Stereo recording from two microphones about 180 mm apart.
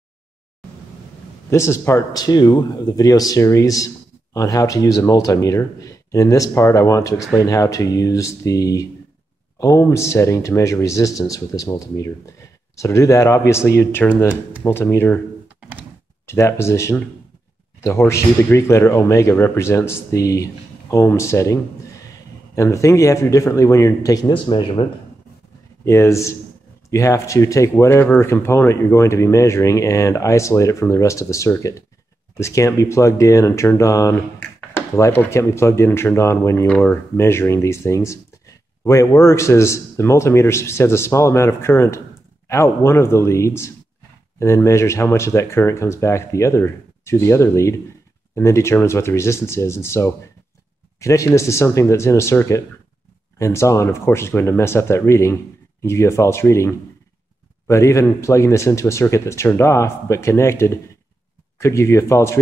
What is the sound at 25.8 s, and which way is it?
Speech, 15° left (ahead or behind).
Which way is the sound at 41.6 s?
15° left (ahead or behind).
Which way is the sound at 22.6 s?
15° left (ahead or behind).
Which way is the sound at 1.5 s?
15° left (ahead or behind).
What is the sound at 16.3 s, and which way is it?
Speech, 15° left (ahead or behind).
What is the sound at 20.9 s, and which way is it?
Speech, 15° left (ahead or behind).